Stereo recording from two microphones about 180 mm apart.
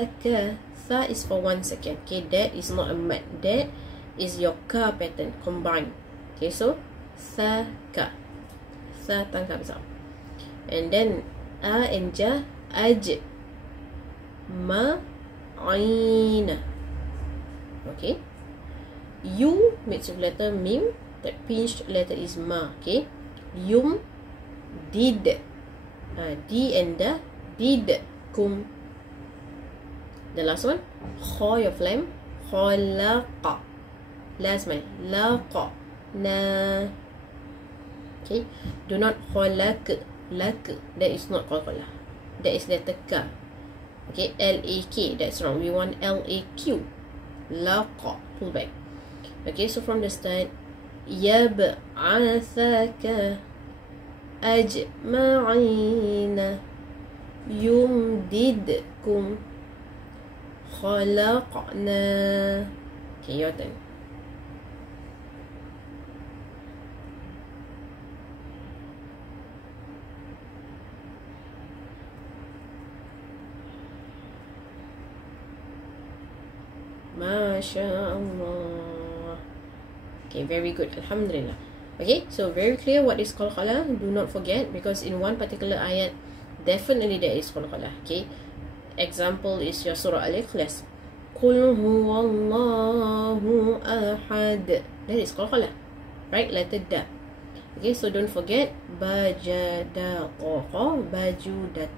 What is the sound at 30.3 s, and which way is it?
A woman's voice, 25° right (ahead or behind).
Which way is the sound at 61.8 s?
20° right (ahead or behind).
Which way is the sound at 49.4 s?
20° right (ahead or behind).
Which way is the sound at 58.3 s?
25° right (ahead or behind).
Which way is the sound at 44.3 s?
25° right (ahead or behind).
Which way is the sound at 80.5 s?
20° right (ahead or behind).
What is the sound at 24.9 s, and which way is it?
A woman's voice, 25° right (ahead or behind).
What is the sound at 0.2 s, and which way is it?
A woman's voice, 25° right (ahead or behind).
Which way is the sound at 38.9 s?
25° right (ahead or behind).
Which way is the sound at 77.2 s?
25° right (ahead or behind).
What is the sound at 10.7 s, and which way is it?
A woman's voice, 20° right (ahead or behind).